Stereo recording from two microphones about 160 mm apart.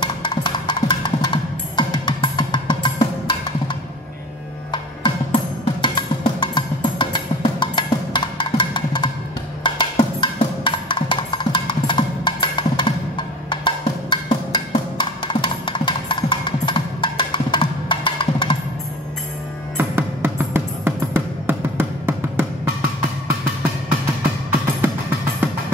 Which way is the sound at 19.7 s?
15° right (ahead or behind).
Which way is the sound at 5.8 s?
30° left (ahead or behind).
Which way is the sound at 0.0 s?
30° left (ahead or behind).